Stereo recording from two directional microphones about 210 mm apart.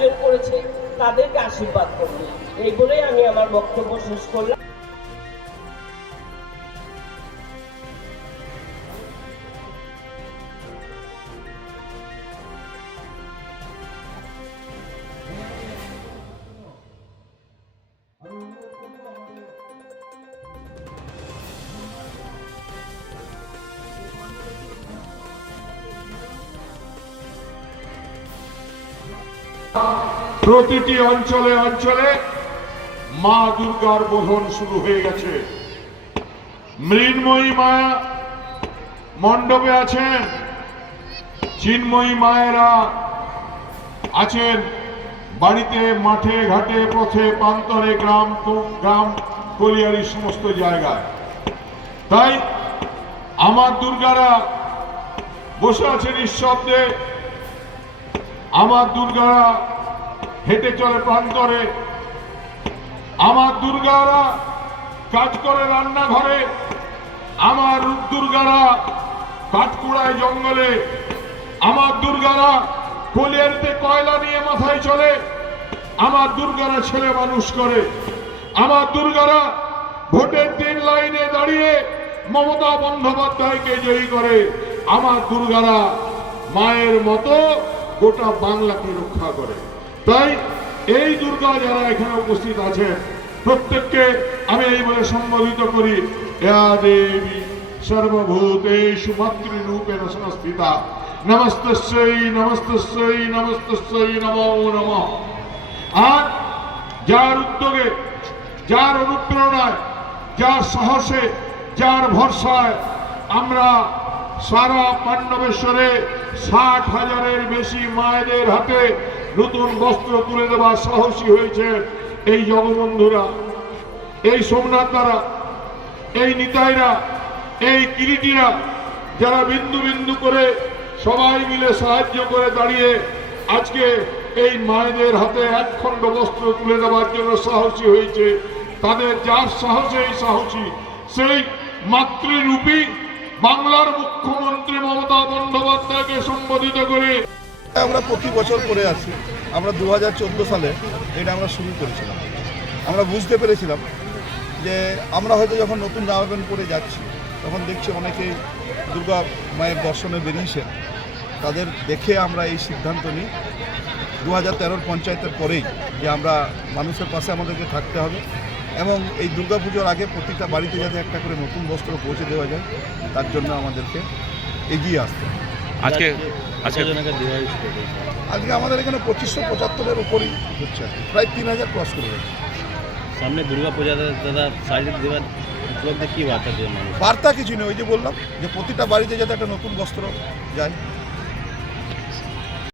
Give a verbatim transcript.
করেছে তাদেরকে আশীর্বাদ করবে। এই বলেই আমি আমার বক্তব্য শেষ করলাম। প্রতিটি অঞ্চলে অঞ্চলে মা দুর্গার বোধন শুরু হয়ে গেছে। মৃন্ময়ী মা মণ্ডপে আছেন, চিন্ময়ী মায়েরা আছেন বাড়িতে, মাঠে ঘাটে, পথে প্রান্তরে, গ্রাম গ্রাম কলিয়ারি সমস্ত জায়গায়। তাই আমার দুর্গারা বসে আছেন নিঃশব্দে, আমার দুর্গারা হেঁটে চলে প্রান্তরে, আমার দুর্গারা কাজ করে রান্নাঘরে, আমার দুর্গারা কাঠকুড়ায় জঙ্গলে, আমার দুর্গারা কলিয়ারিতে কয়লা নিয়ে মাথায় চলে, আমার দুর্গারা ছেলে মানুষ করে, আমার দুর্গারা ভোটের দিন লাইনে দাঁড়িয়ে মমতা বন্দ্যোপাধ্যায়কে জয়ী করে, আমার দুর্গারা মায়ের মতো গোটা বাংলাকে রক্ষা করে। তাই এই দুর্গা যারা এখানে উপস্থিত আছেন প্রত্যেককে আমি এই বলে সম্বোধিত করি, ইয়া দেবী সর্বভূতেষু মাতৃরূপেণ সংস্থিতা নমস্তস্যৈ নমস্তস্যৈ নমস্তস্যৈ নমো নমঃ। আর যার উদ্যোগে, যার অনুপ্রেরণায়, যার সাহসে, যার ভরসায় আমরা সারা পাণ্ডবেশ্বরে ষাট হাজারের বেশি মায়েদের হাতে নতুন বস্ত্র তুলে দেওয়ার সাহসী হয়েছে এই জগবন্ধুরা, এই সোমনাথরা, এই নিতাইরা, এই কিরিটিরা, যারা বিন্দু বিন্দু করে সবাই মিলে সাহায্য করে দাঁড়িয়ে আজকে এই মায়েদের হাতে এক খণ্ড বস্ত্র তুলে দেওয়ার জন্য সাহসী হয়েছে। তাদের যার সাহসে সাহসী সেই মাতৃরূপী বাংলার মুখ্যমন্ত্রী মমতা বন্দ্যোপাধ্যায়কে সম্বোধিত করে আমরা প্রতি বছর করে আছি। আমরা দু হাজার চোদ্দো সালে এটা আমরা শুরু করেছিলাম। আমরা বুঝতে পেরেছিলাম যে আমরা হয়তো যখন নতুন জামা প্যান্ট পরে যাচ্ছি তখন দেখছি অনেকেই দুর্গা মায়ের দর্শনে বেরিয়েছেন। তাদের দেখে আমরা এই সিদ্ধান্ত নিই দু হাজার তেরোর পঞ্চায়েতের পরেই যে আমরা মানুষের পাশে আমাদেরকে থাকতে হবে এবং এই দুর্গা পুজোর আগে প্রতিটা বাড়িতে যাতে একটা করে নতুন বস্ত্র পৌঁছে দেওয়া যায় তার জন্য আমাদেরকে এগিয়ে আসতে হবে। আজকে আজকে আজকে আমাদের এখানে পঁচিশশো পঁচাত্তরের উপরই হচ্ছে, প্রায় তিন হাজার ক্রস করে যাচ্ছে। সামনে দুর্গা পূজা দাদা সাইডে দেওয়ার উপলক্ষে কী বার্তা দেবেন? বার্তা কিছু নেই, ওই যে বললাম যে প্রতিটা বাড়িতে যাতে একটা নতুন বস্ত্র যায়।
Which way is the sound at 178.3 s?
30° left (ahead or behind).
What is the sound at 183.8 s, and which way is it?
Speech, 35° right (ahead or behind).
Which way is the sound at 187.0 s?
30° left (ahead or behind).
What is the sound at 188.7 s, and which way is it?
Speech, 30° left (ahead or behind).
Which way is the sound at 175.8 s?
Centre (ahead or behind).